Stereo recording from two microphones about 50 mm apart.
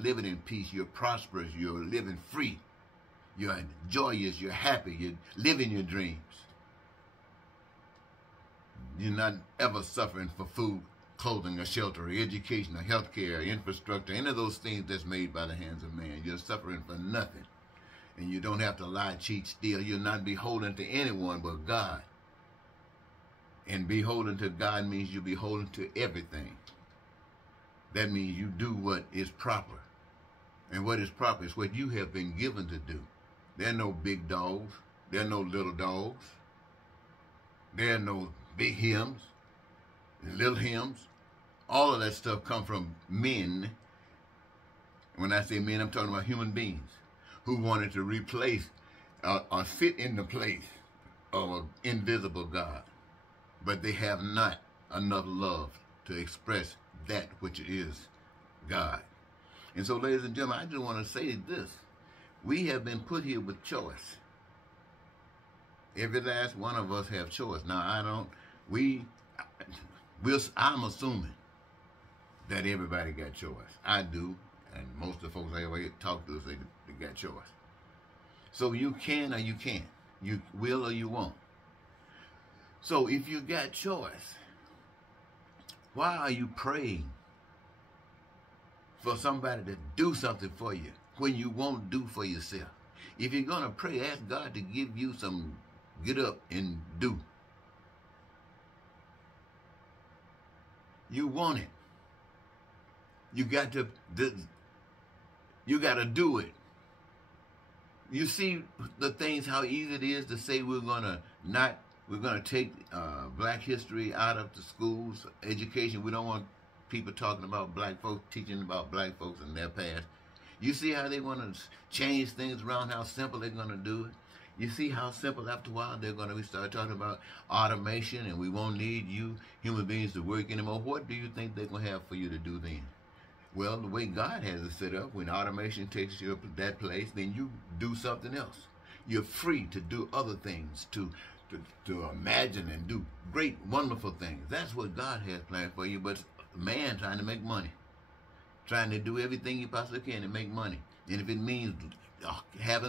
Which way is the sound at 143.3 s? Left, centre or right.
Centre.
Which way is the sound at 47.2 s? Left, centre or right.
Centre.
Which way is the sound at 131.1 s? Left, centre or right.
Centre.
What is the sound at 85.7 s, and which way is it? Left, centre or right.
Speech, centre.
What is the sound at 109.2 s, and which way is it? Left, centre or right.
Speech, centre.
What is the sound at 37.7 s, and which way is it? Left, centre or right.
A man's voice, centre.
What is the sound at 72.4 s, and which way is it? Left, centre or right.
Speech, centre.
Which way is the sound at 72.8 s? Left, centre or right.
Right.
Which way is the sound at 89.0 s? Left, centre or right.
Centre.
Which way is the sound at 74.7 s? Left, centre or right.
Centre.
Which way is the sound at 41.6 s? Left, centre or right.
Centre.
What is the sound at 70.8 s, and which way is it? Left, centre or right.
Speech, centre.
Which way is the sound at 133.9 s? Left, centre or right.
Centre.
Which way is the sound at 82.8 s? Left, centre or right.
Right.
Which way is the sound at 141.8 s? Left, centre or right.
Right.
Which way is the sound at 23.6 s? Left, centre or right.
Right.